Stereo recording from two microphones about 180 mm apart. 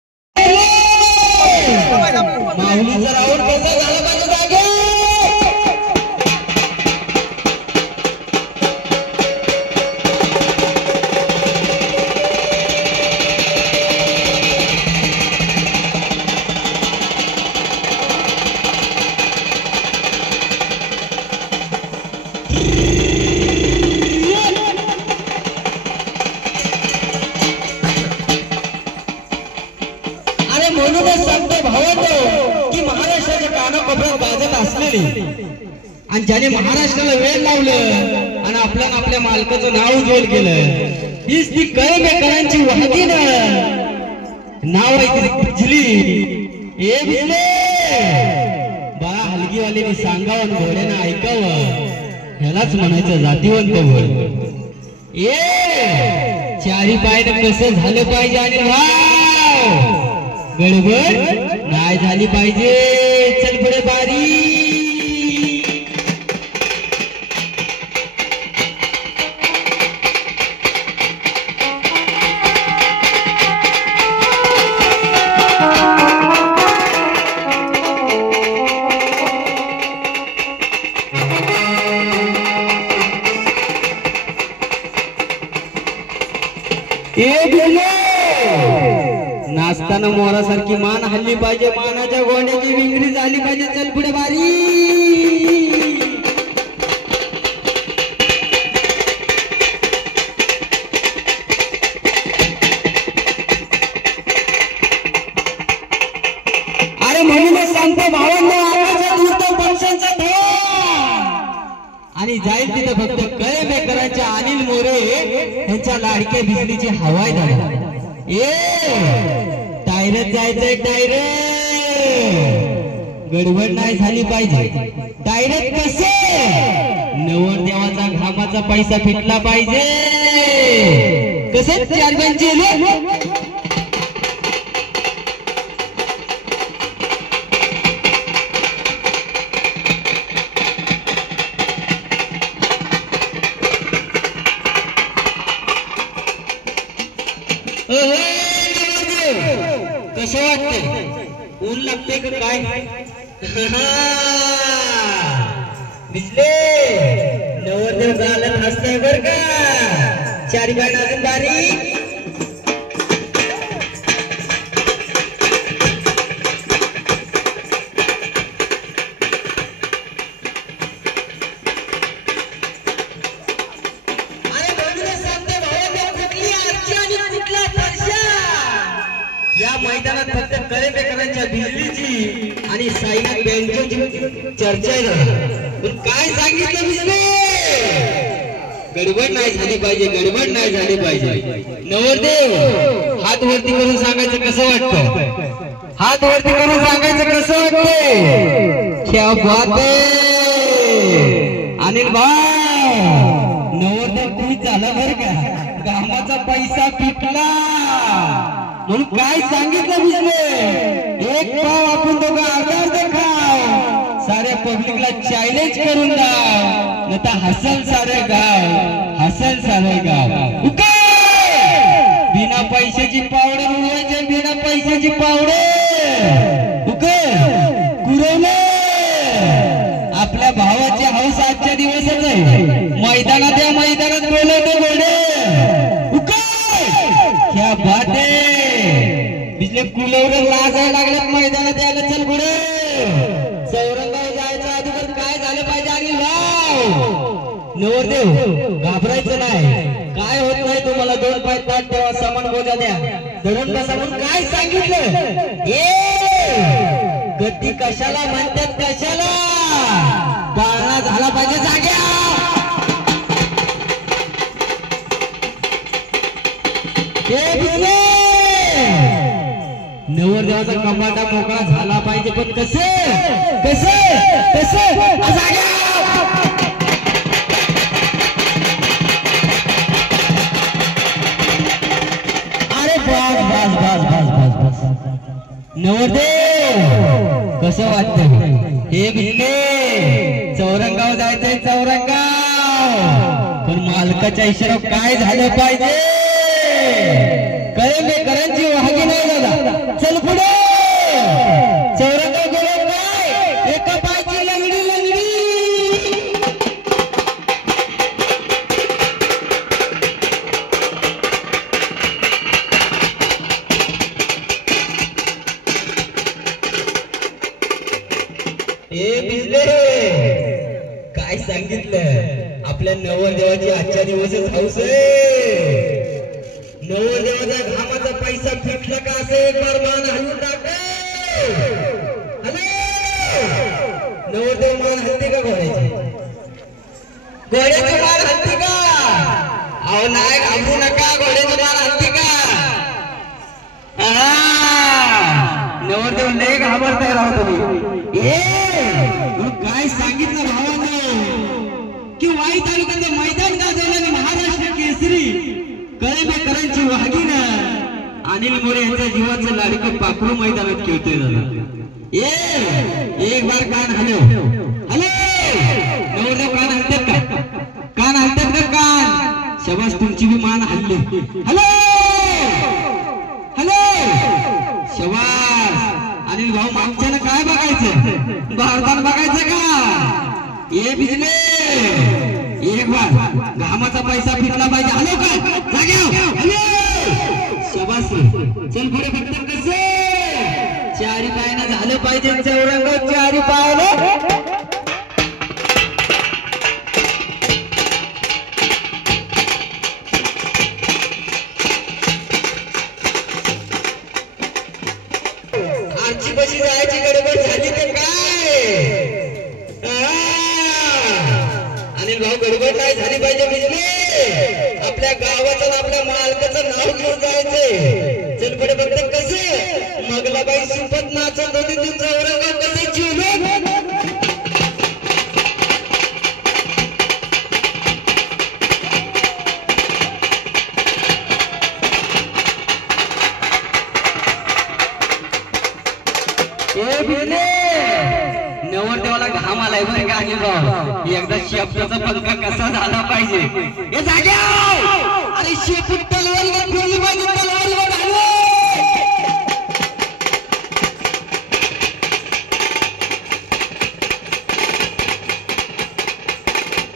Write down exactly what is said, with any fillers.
माऊलीचं round कसं झालं पाहिजे जागे आणि ज्याने महाराष्ट्राला वेळ लावलं आणि आपल्याला आपल्या मालकाचं नाव उज्ज्वल केलं हीच ती कळमेकरांची वाहती ना नाव आहे बिजली ए बिजली बाळा हलगीवालीने सांगावं घोड्यानं ऐकावं ह्यालाच म्हणायचं जातीवंत बोल ए चारी पायनं कसं झालं पाहिजे आणि गडबड नाही झाली पाहिजे चल पुढे बारी नाचताना मोरासारखी मान हल्ली पाहिजे मानाच्या गोंड्याची विंगरी झाली पाहिजे चल पुढे बारी अरे म्हणूनच सांगतो भावांना पक्षांचा आणि जाईल तिथं फक्त कळमेकरांच्या अनिल मोरे यांच्या लाडक्या बिजलीची हवाय झाली ए टायरच जायचंय टायर गडबड नाही झाली पाहिजे टायरच कसे नवरदेवाचा घामाचा पैसा फिटला पाहिजे कसे चार गंजे कसं वाटतंय ऊन लागते का काय दिसले नवरदेव चालत हसतंय बर का चारी बाय अजून बारीक मैदानात फक्त कळमेकरांच्या बिजलीची आणि साईनाथ बँकेची चर्चा आहे पण काय सांगितलं बिजली गडबड नाही झाली पाहिजे गडबड नाही झाली पाहिजे नवरदेव हात वरती करून सांगायचं कसं वाटतं हात वरती करून सांगायचं कसं वाटतंय क्या बात आहे अनिल भाई नवरदेव खुश झाला बरं का घामाचा पैसा पिकला म्हणून काय सांगितलं बिजले एक पाव आपण दोघं अर्धा अर्धा खाव साऱ्या पब्लिकला चॅलेंज करून दाव न तर हसल सारे गाव हसल सारे गाव बिना पैशाची पावडे उडवायचे बिना पैशाची पावडे उके कुरवले आपल्या भावाची हौस आजच्या दिवसात आहे मैदानात या मैदानात बोलवतो घोडे क्या बात है बिजले कुलवर लाजायला लागल्यात मैदानात यायला चल पुढे चौरंगावर जायचं काय झालं पाहिजे आणि वाव नवरदेव घाबरायचं नाही, काय होत नाही तुम्हाला दोन पाय ताट तेव्हा समान बोजा द्या धरून बसा म्हणून काय सांगितलं ए गद्दी कशाला म्हणतात कशाला पाळणा झाला पाहिजे जाग्या नवरदेवाचा कपाटा मोकळा झाला पाहिजे पण कसे कसे कसे अरे बस बस बस बस बस बस नवरदेव कसं वाटतंय हे भिल्ले चौरंगाव जायचंय चौरंगाव पण मालकाच्या इशारा काय झालं पाहिजे करे मे करांची वाहगी नाही दादा चल पुढे चौरंगाव गेलो काय एका पायची लंगडी लंगडी ए भिजले काय सांगितलं आपल्या नवरदेवाची आजच्या दिवसच हौस आहे नवरदेवाचा घामाचा पैसा फिटला का असे एक बार मान हलवून टाका नवरदेव मान हलते का घोड्याचे घोड्याचे मान हलते का अहो नाही घाबरू नका घोड्याचे मान हलते का नवरदेव लय घाबरताय राव तुम्ही ए काय सांगितलं भावांनो की वाई तालुक्याचं मैदान गाजवलं महाराष्ट्र केसरी कळमेकरांची वाघीना अनिल मोरे यांच्या जीवाचं लाडकं पाखरू मैदानात खेळतोय दादा ए एक बार कान हलव हॅलो नवरदेव कान हलतात का कान हलतात का कान शबास तुमची भी मान हल्ली हॅलो हॅलो शबास अनिल भाऊ मागच्यानं काय बघायचं भारतान बघायचं का ए भिजले एक बार घामाचा पैसा फिटला पाहिजे हॅलो का जाग्याव हॅलो शबास चल पुढे फक्त कसे चारी पायानं झालं पाहिजे चौरंगाव चारी पायानं आजची बशी जायची गडबड झाली तर काय भाऊ गडबड नाही झाली पाहिजे भिजले आपल्या गावाचं आपल्या मालकाचं नाव घेऊन जायचंय चल पुढे फक्त कसे मगलाबाई सुपत नाचत होती ती चौरंगाव कसे चिवलं ए भिजले नवरदेवाला घाम आलाय बरं का आणि भाऊ एकदा शेपटाचा पंखा कसा झाला पाहिजे हे जाग्याव अरे शेपूट तलवारीवर फिरली पाहिजे तलवारीवर हॅलो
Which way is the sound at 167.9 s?
55° left (ahead or behind).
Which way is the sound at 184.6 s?
50° left (ahead or behind).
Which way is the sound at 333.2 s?
50° left (ahead or behind).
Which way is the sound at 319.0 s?
60° left (ahead or behind).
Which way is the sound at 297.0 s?
30° right (ahead or behind).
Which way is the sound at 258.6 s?
35° right (ahead or behind).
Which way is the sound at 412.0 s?
55° left (ahead or behind).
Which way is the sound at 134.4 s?
35° right (ahead or behind).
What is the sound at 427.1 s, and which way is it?
Music, 35° left (ahead or behind).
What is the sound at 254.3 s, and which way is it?
Speech, 15° right (ahead or behind).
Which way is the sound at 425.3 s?
40° left (ahead or behind).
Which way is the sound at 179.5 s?
80° left.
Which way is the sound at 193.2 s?
55° left (ahead or behind).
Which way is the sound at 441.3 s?
20° left (ahead or behind).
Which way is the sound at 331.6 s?
75° left (ahead or behind).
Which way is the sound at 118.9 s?
40° right (ahead or behind).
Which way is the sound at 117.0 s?
40° right (ahead or behind).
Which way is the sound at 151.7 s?
70° left (ahead or behind).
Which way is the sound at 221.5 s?
35° right (ahead or behind).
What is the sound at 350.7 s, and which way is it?
Music, 40° right (ahead or behind).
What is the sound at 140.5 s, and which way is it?
Music, 30° right (ahead or behind).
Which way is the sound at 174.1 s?
65° left (ahead or behind).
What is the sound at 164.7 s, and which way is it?
Music, 35° left (ahead or behind).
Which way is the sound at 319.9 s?
70° left (ahead or behind).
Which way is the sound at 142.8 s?
20° right (ahead or behind).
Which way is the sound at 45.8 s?
35° right (ahead or behind).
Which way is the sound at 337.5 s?
55° left (ahead or behind).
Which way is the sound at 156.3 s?
90° left.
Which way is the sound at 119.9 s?
40° right (ahead or behind).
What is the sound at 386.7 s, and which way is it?
Music, 45° right (ahead or behind).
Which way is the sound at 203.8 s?
25° right (ahead or behind).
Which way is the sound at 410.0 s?
50° left (ahead or behind).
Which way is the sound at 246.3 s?
25° right (ahead or behind).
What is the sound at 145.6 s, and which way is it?
Music, 40° left (ahead or behind).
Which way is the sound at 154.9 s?
75° left (ahead or behind).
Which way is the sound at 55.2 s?
35° right (ahead or behind).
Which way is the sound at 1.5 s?
45° right (ahead or behind).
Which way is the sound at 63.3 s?
35° right (ahead or behind).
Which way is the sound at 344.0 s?
30° left (ahead or behind).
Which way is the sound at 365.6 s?
35° right (ahead or behind).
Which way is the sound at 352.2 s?
40° right (ahead or behind).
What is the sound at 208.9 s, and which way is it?
A man's voice, 30° right (ahead or behind).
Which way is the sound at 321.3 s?
60° left (ahead or behind).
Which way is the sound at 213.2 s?
30° right (ahead or behind).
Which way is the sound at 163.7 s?
60° left (ahead or behind).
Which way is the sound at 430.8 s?
55° left (ahead or behind).